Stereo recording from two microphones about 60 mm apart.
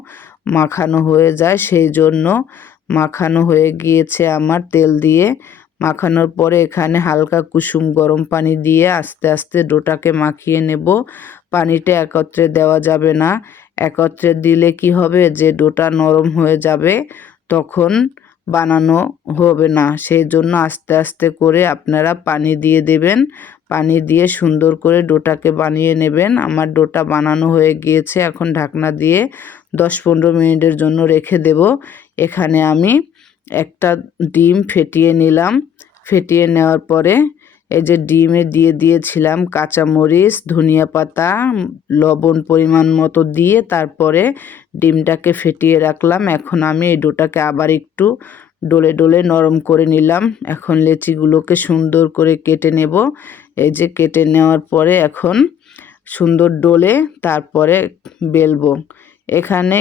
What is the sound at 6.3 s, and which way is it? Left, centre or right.
Speech, left.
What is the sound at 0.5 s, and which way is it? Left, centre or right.
Speech, left.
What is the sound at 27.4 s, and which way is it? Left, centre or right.
Speech, left.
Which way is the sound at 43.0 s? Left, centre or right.
Left.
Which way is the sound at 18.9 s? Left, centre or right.
Left.